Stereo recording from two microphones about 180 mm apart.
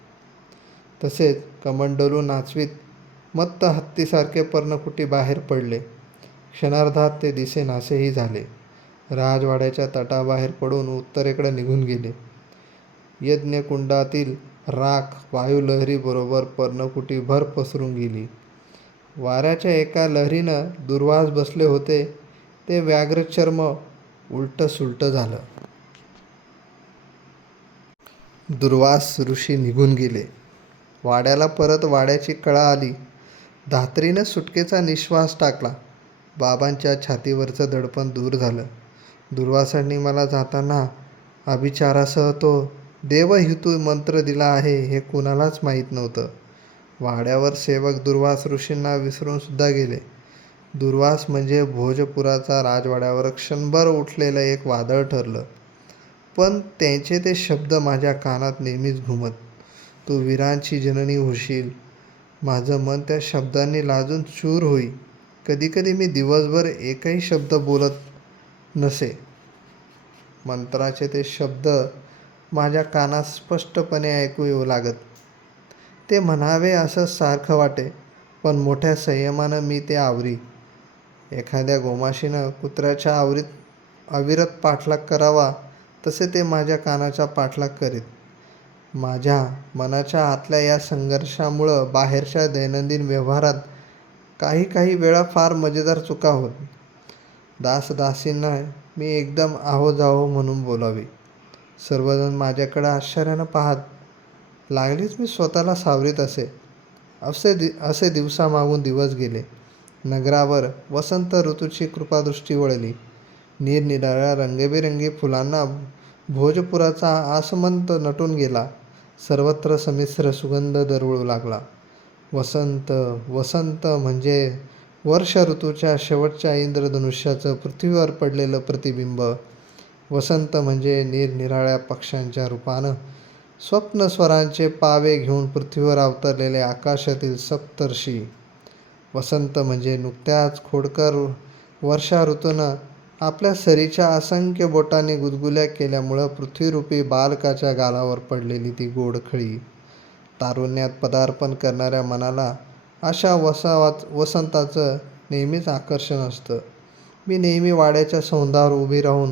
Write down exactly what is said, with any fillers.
तसेच कमंडलू नाचवीत मत्त हत्तीसारखे पर्णकुटी बाहेर पडले. क्षणार्धात ते दिसेनासेही झाले. राजवाड्याच्या तटाबाहेर पडून उत्तरेकडे निघून गेले. यज्ञकुंडातील राख वायुलहरीबरोबर पर्णकुटीभर पसरून गेली. वाऱ्याच्या एका लहरीनं दुर्वास बसले होते ते व्याघ्रचर्म उलटं सुलटं झालं. दुर्वास ऋषी निघून गेले. वाड्याला परत वाड्याची कळा आली. धात्रीनं सुटकेचा निश्वास टाकला. बाबांच्या छातीवरचं दडपण दूर झालं. दुर्वासांनी मला जाताना अभिचारासह तो देवहितू मंत्र दिला आहे हे कुणालाच माहीत नव्हतं. वाड्यावर सेवक दुर्वास ऋषींना विसरून सुद्धा गेले. दुर्वास म्हणजे भोजपुराचा राजवाड्यावर क्षणभर उठलेलं एक वादळ ठरलं. पण त्यांचे ते शब्द माझ्या कानात नेहमीच घुमत. तू वीरांची जननी होशील. माझं मन त्या शब्दांनी लाजून चूर होई. कधीकधी मी दिवसभर एकही शब्द बोलत नसे. मंत्राचे ते शब्द माझ्या कानात स्पष्टपणे ऐकू येऊ लागत. ते म्हणावे असं सारखं वाटे, पण मोठ्या संयमानं मी ते आवरी. एखाद्या गोमाशीनं कुत्र्याच्या आवरीत अविरत पाठलाग करावा तसे ते माझ्या कानाचा पाठलाग करीत. माझ्या मनाच्या आतल्या या संघर्षामुळं बाहेरच्या दैनंदिन व्यवहारात काही काही वेळा फार मजेदार चुका होत. दासदासींना मी एकदम आहो जाहो म्हणून बोलावी. सर्वजण माझ्याकडं आश्चर्यानं पाहत. लागलीच मी स्वतःला सावरीत असे. असे दि असे दिवसामागून दिवस गेले. नगरावर वसंत ऋतूची कृपादृष्टी वळली. निरनिराळ्या रंगीबेरंगी फुलांना भोजपुराचा आसमंत नटून गेला. सर्वत्र संमिश्र सुगंध दरवळू लागला. वसंत वसंत म्हणजे वर्ष ऋतूच्या शेवटच्या इंद्रधनुष्याचं पृथ्वीवर पडलेलं प्रतिबिंब. वसंत म्हणजे निरनिराळ्या पक्ष्यांच्या रूपानं स्वप्नस्वरांचे पावे घेऊन पृथ्वीवर अवतरलेले आकाशातील सप्तर्षी. वसंत म्हणजे नुकत्याच खोडकर वर्षा ऋतूनं आपल्या सरीच्या असंख्य बोटांनी गुदगुल्या केल्यामुळं पृथ्वीरूपी बालकाच्या गालावर पडलेली ती गोडखळी. तारुण्यात पदार्पण करणाऱ्या मनाला अशा वसावात वसंताचं नेहमीच आकर्षण असतं. मी नेहमी वाड्याच्या सौंदावर उभी राहून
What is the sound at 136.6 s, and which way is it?
Speech, 35° right (ahead or behind).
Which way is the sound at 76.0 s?
45° right (ahead or behind).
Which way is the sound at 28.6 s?
35° right (ahead or behind).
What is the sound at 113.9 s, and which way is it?
Speech, 35° right (ahead or behind).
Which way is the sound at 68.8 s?
45° right (ahead or behind).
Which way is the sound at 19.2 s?
40° right (ahead or behind).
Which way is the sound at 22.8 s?
40° right (ahead or behind).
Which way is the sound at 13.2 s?
40° right (ahead or behind).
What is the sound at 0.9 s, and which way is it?
Speech, 40° right (ahead or behind).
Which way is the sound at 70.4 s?
40° right (ahead or behind).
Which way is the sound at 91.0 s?
40° right (ahead or behind).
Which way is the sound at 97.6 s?
35° right (ahead or behind).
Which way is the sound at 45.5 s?
45° right (ahead or behind).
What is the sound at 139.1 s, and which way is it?
Speech, 35° right (ahead or behind).